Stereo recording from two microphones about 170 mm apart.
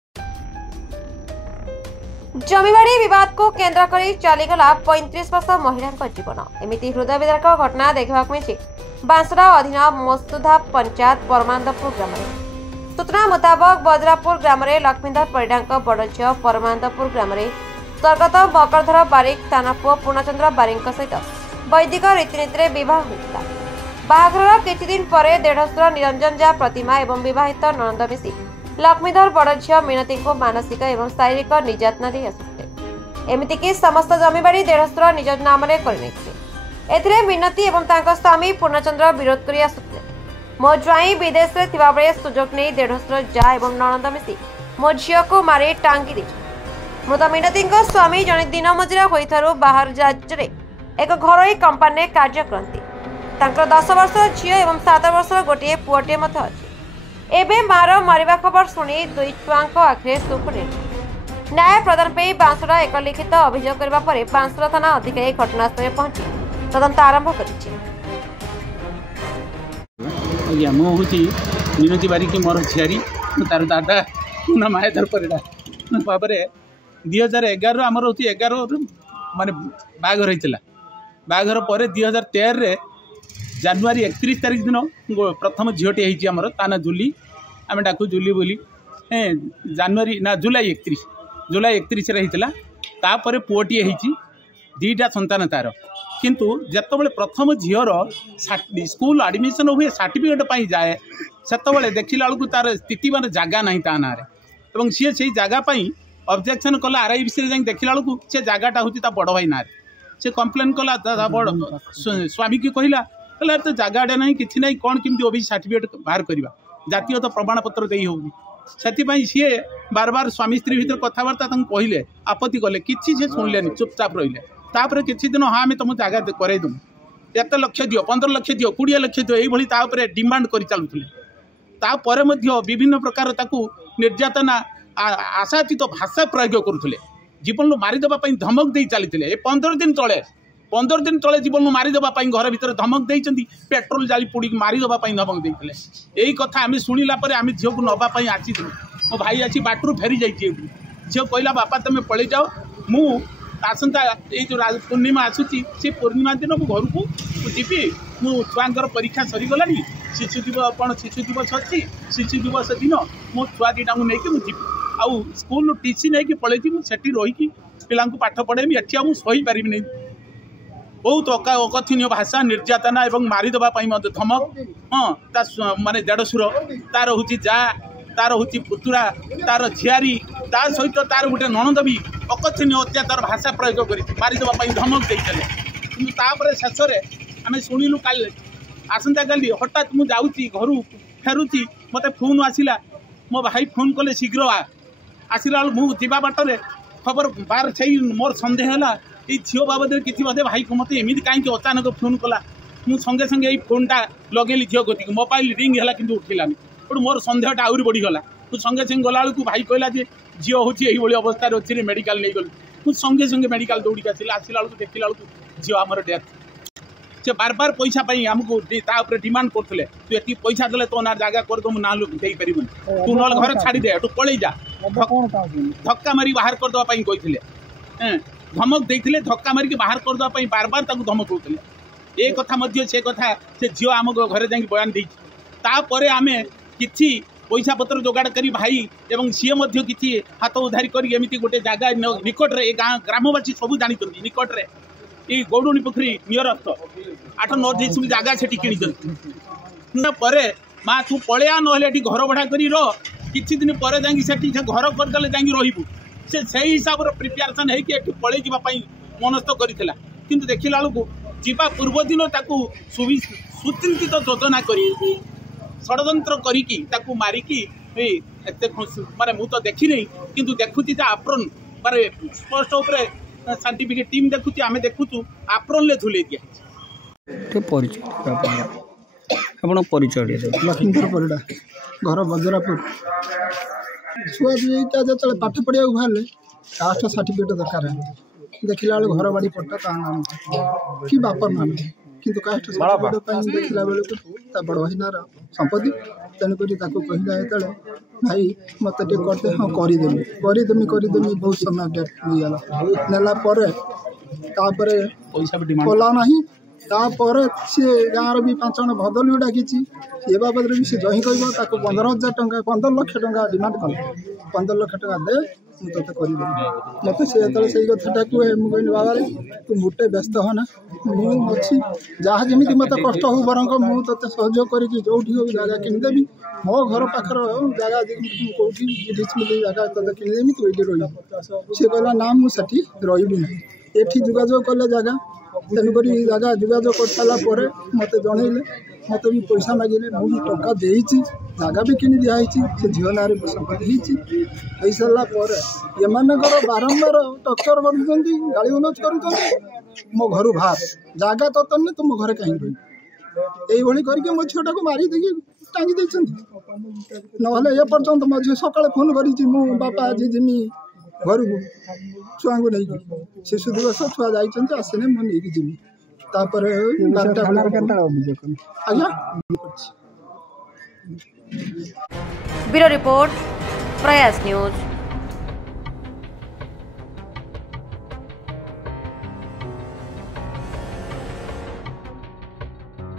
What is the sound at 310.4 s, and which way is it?
Speech, 15° left (ahead or behind).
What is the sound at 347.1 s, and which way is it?
A man's voice, 10° left (ahead or behind).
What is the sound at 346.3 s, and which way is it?
Speech, 35° left (ahead or behind).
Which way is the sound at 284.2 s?
10° left (ahead or behind).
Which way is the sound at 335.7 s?
10° left (ahead or behind).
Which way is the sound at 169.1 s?
35° left (ahead or behind).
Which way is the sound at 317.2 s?
10° left (ahead or behind).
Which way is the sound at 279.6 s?
35° left (ahead or behind).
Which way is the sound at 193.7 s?
5° right (ahead or behind).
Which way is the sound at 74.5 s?
5° left (ahead or behind).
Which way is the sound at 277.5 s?
20° left (ahead or behind).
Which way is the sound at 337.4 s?
10° left (ahead or behind).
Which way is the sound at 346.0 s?
10° left (ahead or behind).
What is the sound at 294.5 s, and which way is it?
Speech, 10° left (ahead or behind).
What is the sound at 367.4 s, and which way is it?
Speech, 60° right (ahead or behind).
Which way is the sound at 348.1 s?
35° left (ahead or behind).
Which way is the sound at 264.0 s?
10° left (ahead or behind).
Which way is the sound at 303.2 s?
15° left (ahead or behind).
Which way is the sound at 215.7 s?
5° left (ahead or behind).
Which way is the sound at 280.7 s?
45° left (ahead or behind).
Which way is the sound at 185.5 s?
55° left (ahead or behind).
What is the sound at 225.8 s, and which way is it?
A man's voice, 5° left (ahead or behind).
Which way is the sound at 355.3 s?
35° left (ahead or behind).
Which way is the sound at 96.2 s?
10° left (ahead or behind).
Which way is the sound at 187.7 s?
10° left (ahead or behind).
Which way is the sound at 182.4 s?
25° left (ahead or behind).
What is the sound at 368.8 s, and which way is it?
Speech, 10° left (ahead or behind).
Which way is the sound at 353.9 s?
10° left (ahead or behind).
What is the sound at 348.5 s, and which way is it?
A man's voice, 10° left (ahead or behind).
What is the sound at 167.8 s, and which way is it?
A man's voice, 5° left (ahead or behind).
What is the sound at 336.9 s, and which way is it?
Speech, 35° left (ahead or behind).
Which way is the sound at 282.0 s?
10° left (ahead or behind).